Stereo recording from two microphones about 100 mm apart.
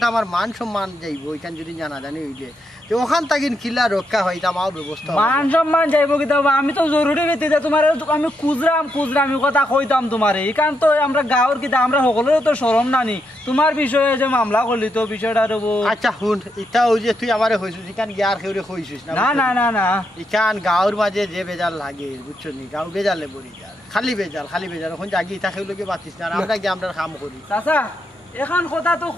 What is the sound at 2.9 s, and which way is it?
Speech, centre (ahead or behind).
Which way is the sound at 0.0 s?
Centre (ahead or behind).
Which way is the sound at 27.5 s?
15° left (ahead or behind).